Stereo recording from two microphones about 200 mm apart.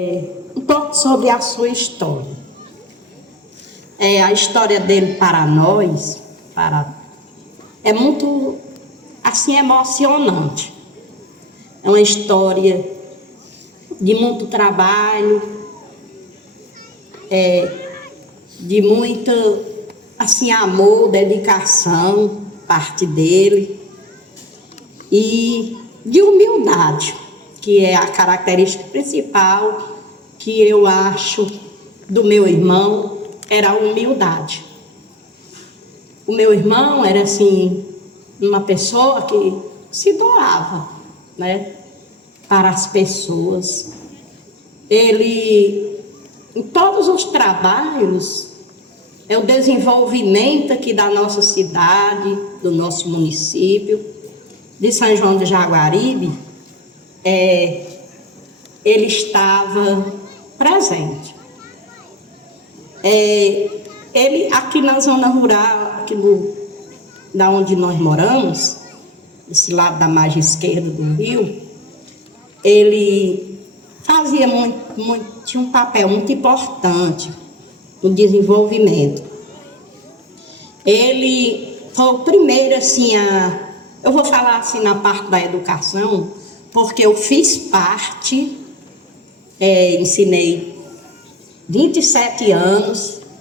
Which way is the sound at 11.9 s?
70° right (ahead or behind).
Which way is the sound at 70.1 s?
60° right (ahead or behind).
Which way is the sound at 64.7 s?
60° right (ahead or behind).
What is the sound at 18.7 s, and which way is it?
A woman's voice, 65° right (ahead or behind).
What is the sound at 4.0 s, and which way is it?
A woman's voice, 55° right (ahead or behind).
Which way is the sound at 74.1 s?
60° right (ahead or behind).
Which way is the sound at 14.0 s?
65° right (ahead or behind).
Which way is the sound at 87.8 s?
55° right (ahead or behind).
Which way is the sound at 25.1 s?
60° right (ahead or behind).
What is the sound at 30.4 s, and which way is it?
A woman's voice, 65° right (ahead or behind).